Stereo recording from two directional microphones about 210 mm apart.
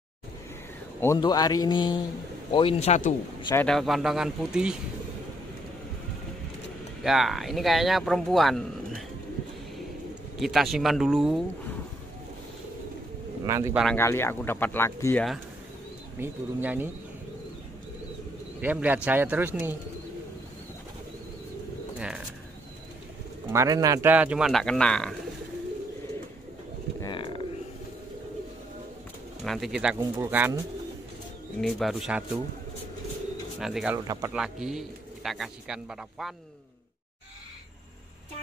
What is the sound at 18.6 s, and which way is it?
Speech, 5° right (ahead or behind).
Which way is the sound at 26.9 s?
20° left (ahead or behind).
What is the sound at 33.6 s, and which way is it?
Speech, 5° right (ahead or behind).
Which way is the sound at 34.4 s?
Centre (ahead or behind).